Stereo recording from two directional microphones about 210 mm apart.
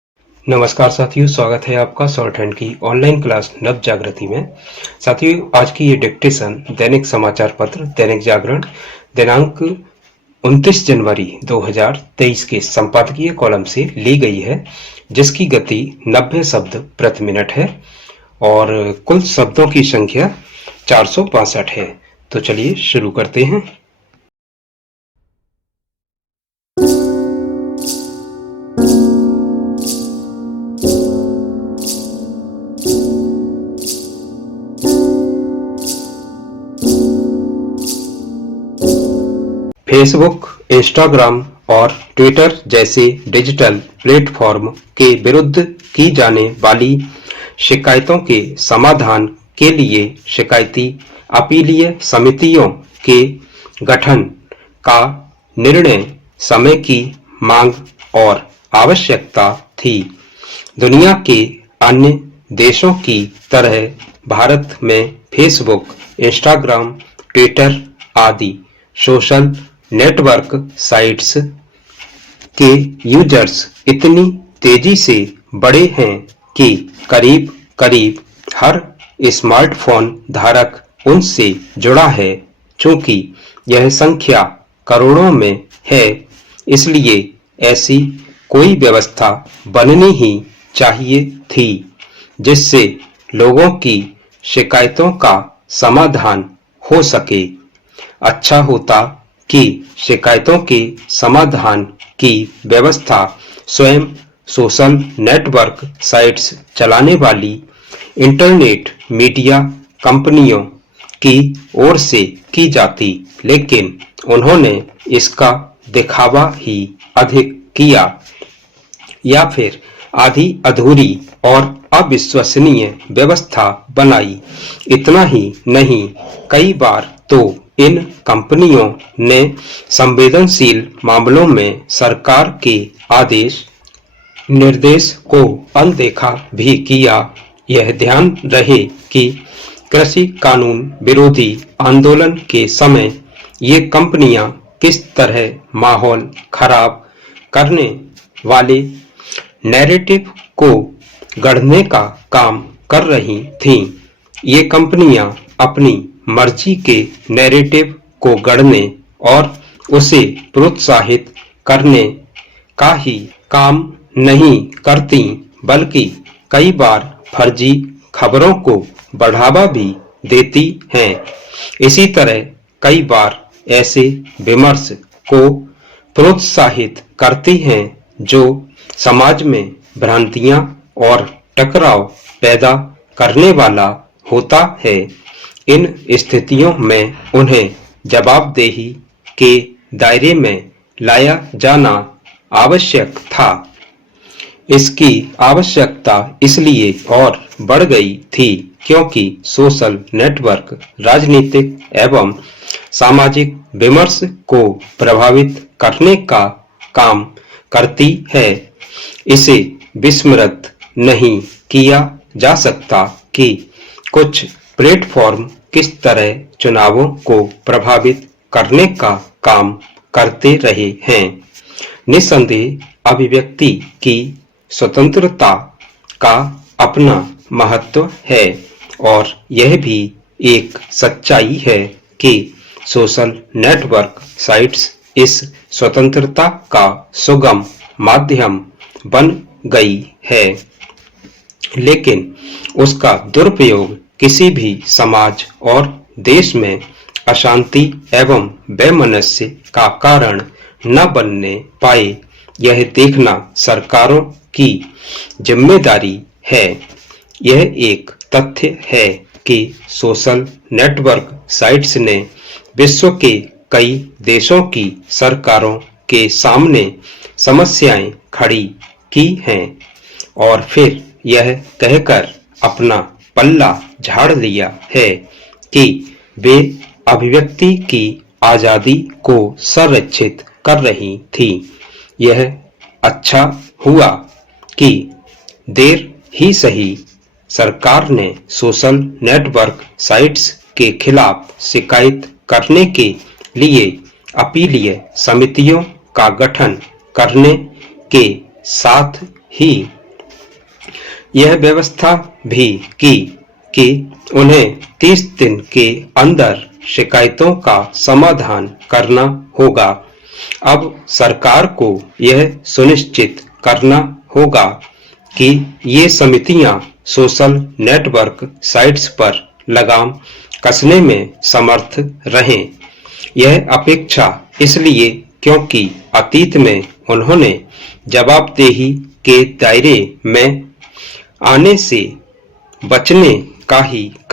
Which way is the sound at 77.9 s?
25° right (ahead or behind).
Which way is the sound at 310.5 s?
30° right (ahead or behind).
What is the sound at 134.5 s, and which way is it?
Speech, 25° right (ahead or behind).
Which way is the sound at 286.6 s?
30° right (ahead or behind).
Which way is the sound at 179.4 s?
30° right (ahead or behind).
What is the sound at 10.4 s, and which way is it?
Speech, 25° right (ahead or behind).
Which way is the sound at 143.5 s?
25° right (ahead or behind).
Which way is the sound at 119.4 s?
25° right (ahead or behind).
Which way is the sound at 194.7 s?
20° right (ahead or behind).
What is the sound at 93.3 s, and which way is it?
Speech, 25° right (ahead or behind).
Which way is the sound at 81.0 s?
20° right (ahead or behind).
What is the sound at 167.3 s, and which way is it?
A man's voice, 25° right (ahead or behind).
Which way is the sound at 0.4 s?
25° right (ahead or behind).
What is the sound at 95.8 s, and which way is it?
Speech, 20° right (ahead or behind).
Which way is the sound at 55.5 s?
25° right (ahead or behind).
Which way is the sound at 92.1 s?
25° right (ahead or behind).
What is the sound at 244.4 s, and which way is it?
Speech, 30° right (ahead or behind).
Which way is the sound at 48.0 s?
25° right (ahead or behind).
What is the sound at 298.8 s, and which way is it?
Speech, 25° right (ahead or behind).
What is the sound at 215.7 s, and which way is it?
Speech, 30° right (ahead or behind).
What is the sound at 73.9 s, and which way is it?
Speech, 20° right (ahead or behind).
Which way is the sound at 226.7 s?
30° right (ahead or behind).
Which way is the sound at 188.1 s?
30° right (ahead or behind).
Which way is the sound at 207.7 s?
30° right (ahead or behind).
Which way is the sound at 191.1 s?
30° right (ahead or behind).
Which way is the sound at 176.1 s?
30° right (ahead or behind).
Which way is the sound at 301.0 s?
30° right (ahead or behind).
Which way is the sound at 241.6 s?
30° right (ahead or behind).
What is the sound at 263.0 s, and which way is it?
Speech, 30° right (ahead or behind).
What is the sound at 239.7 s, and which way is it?
Speech, 30° right (ahead or behind).